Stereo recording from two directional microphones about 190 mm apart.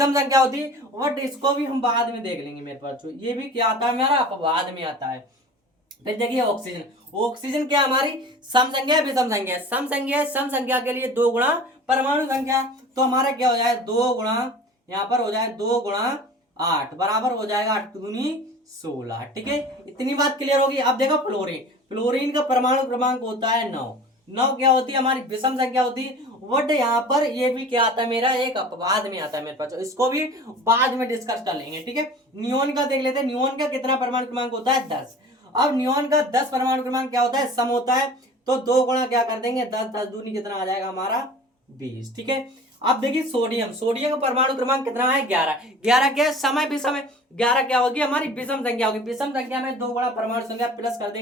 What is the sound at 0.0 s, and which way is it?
A woman's voice, 15° right (ahead or behind).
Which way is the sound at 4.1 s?
25° right (ahead or behind).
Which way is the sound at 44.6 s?
10° right (ahead or behind).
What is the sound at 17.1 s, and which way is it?
Speech, 20° right (ahead or behind).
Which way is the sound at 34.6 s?
25° right (ahead or behind).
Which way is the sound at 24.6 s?
25° right (ahead or behind).